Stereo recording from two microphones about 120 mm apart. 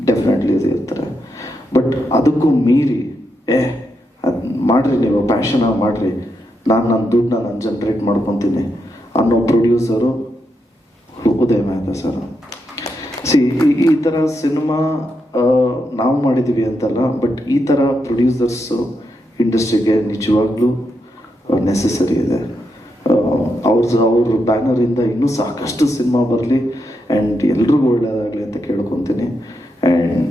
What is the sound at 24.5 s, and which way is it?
A man's voice, 25° left (ahead or behind).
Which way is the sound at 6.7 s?
30° left (ahead or behind).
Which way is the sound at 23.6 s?
25° left (ahead or behind).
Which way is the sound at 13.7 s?
25° left (ahead or behind).